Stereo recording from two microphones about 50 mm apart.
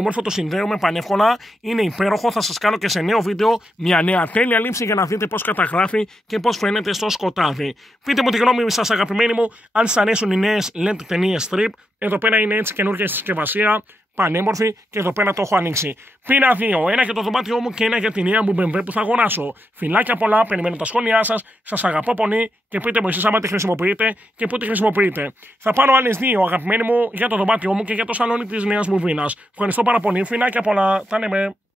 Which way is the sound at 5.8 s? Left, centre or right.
Centre.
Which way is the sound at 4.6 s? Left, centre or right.
Left.